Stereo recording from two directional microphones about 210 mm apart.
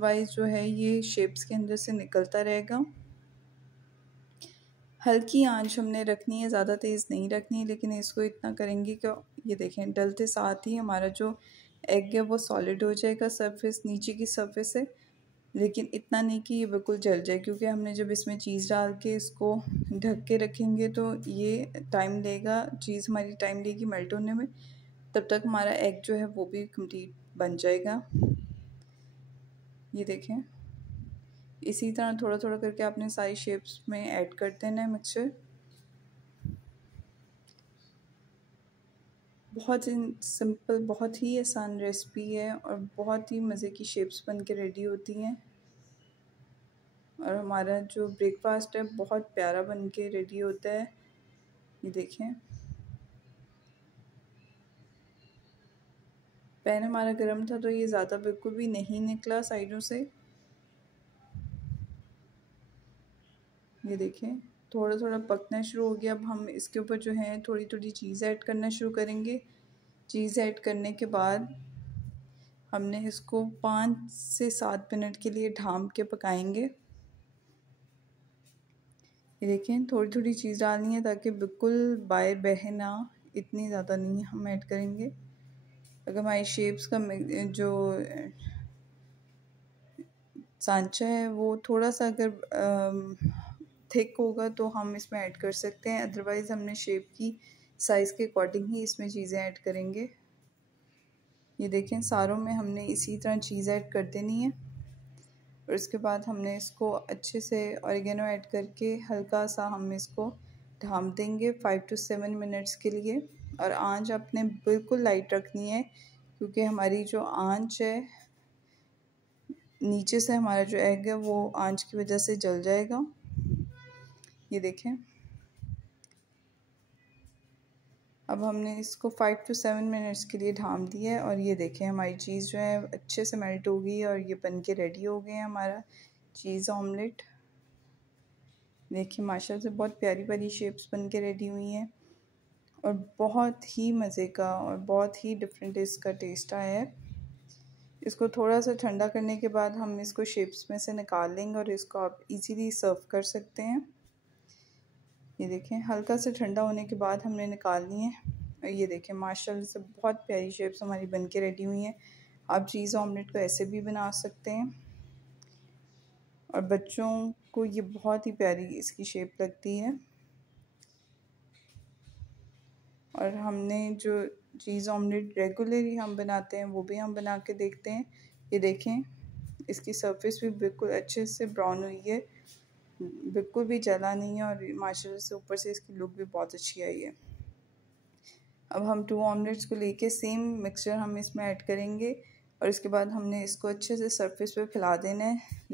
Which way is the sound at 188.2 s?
20° right (ahead or behind).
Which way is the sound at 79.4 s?
20° right (ahead or behind).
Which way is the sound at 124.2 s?
15° right (ahead or behind).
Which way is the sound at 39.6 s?
25° right (ahead or behind).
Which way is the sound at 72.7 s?
20° right (ahead or behind).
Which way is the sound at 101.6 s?
20° right (ahead or behind).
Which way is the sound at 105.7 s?
15° right (ahead or behind).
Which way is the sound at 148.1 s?
10° right (ahead or behind).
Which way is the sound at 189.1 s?
10° right (ahead or behind).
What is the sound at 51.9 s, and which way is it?
Speech, 25° right (ahead or behind).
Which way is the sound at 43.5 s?
20° right (ahead or behind).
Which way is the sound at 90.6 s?
20° right (ahead or behind).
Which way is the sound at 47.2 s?
25° right (ahead or behind).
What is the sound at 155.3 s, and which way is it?
A woman's voice, 15° right (ahead or behind).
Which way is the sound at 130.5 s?
20° right (ahead or behind).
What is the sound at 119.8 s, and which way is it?
A woman's voice, 15° right (ahead or behind).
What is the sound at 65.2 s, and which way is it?
A woman's voice, 20° right (ahead or behind).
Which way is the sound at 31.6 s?
25° right (ahead or behind).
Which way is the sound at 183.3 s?
15° right (ahead or behind).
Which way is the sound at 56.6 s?
25° right (ahead or behind).